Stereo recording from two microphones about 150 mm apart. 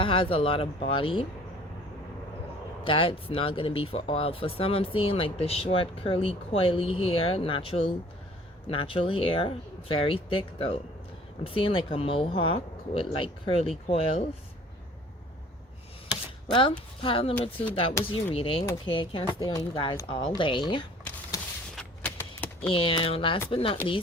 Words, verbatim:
has a lot of body. That's not going to be for all. For some, I'm seeing like the short, curly, coily hair, natural, natural hair. Very thick though. I'm seeing like a mohawk with like curly coils. Well, pile number two, that was your reading. Okay, I can't stay on you guys all day. And last but not least,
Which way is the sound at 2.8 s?
35° left (ahead or behind).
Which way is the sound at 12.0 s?
35° left (ahead or behind).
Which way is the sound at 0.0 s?
35° left (ahead or behind).